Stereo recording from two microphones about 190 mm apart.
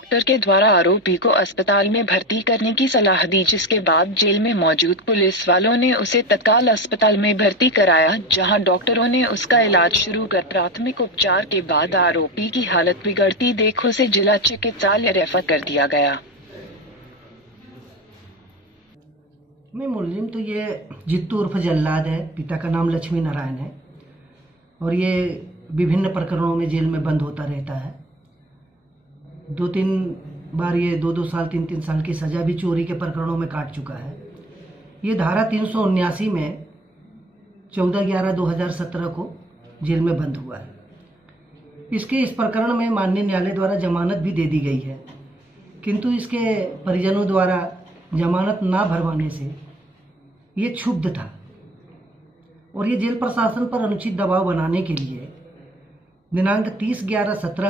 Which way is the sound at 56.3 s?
10° right (ahead or behind).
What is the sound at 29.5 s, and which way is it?
Speech, 10° right (ahead or behind).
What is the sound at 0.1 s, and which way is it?
A woman's voice, 65° left (ahead or behind).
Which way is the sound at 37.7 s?
10° right (ahead or behind).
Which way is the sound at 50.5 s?
10° right (ahead or behind).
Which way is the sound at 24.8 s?
5° right (ahead or behind).